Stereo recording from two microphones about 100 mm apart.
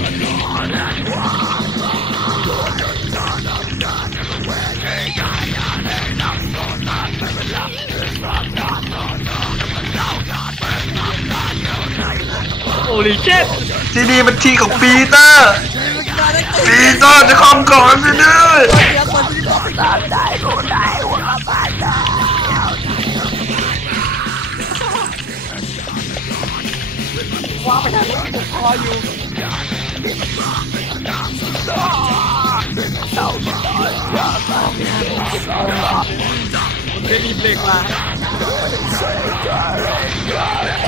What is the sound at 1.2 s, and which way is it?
Music, 35° right (ahead or behind).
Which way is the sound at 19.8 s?
20° right (ahead or behind).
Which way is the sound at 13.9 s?
Centre (ahead or behind).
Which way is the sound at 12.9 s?
5° left (ahead or behind).